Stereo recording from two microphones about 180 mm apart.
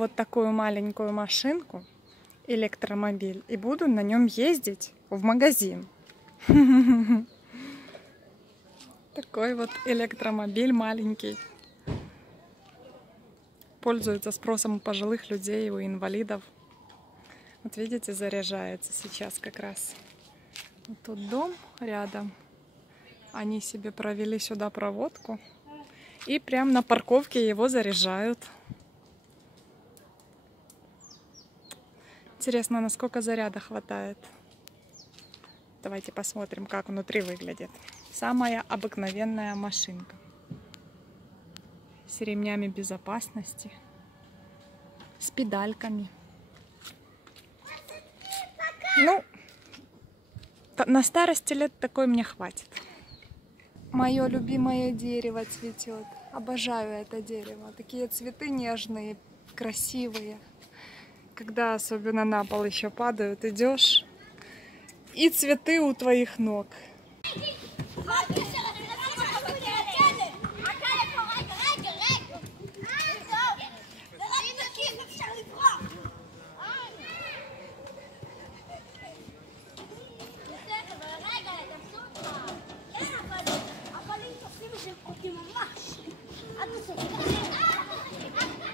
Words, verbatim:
вот такую маленькую машинку, электромобиль, и буду на нем ездить в магазин. Такой вот электромобиль маленький. Пользуется спросом у пожилых людей, у инвалидов. Вот видите, заряжается сейчас как раз. Вот тут дом рядом. Они себе провели сюда проводку. И прямо на парковке его заряжают. Интересно, насколько заряда хватает. Давайте посмотрим, как внутри выглядит. Самая обыкновенная машинка. С ремнями безопасности. С педальками. Ну, на старости лет такой мне хватит. Мое любимое дерево цветет. Обожаю это дерево. Такие цветы нежные, красивые. Когда особенно на пол еще падают, идешь, и цветы у твоих ног.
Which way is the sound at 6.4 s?
5° left (ahead or behind).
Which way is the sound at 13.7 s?
5° right (ahead or behind).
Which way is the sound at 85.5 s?
15° left (ahead or behind).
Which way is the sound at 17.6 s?
Centre (ahead or behind).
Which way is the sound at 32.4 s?
Centre (ahead or behind).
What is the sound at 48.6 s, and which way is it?
Children playing, 60° left (ahead or behind).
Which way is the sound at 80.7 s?
25° left (ahead or behind).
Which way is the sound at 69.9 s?
35° left (ahead or behind).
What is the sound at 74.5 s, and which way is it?
Children playing, 45° left (ahead or behind).